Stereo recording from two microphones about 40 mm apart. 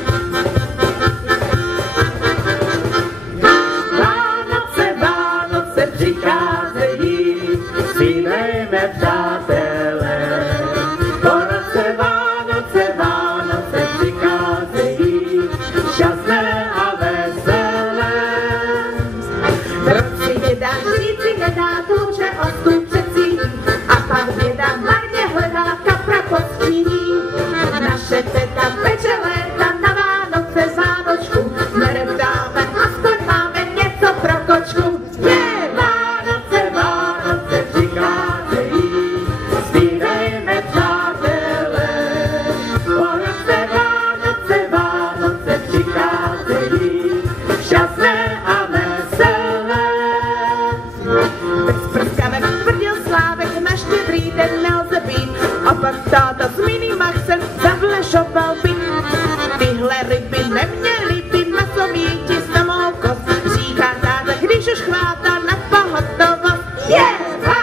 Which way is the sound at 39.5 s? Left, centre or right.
Centre.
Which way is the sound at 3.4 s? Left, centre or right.
Right.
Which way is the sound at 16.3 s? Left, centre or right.
Right.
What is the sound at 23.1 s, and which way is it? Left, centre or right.
Music, right.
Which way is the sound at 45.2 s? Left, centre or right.
Right.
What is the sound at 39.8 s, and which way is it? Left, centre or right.
Music, right.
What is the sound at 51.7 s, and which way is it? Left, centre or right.
Music, centre.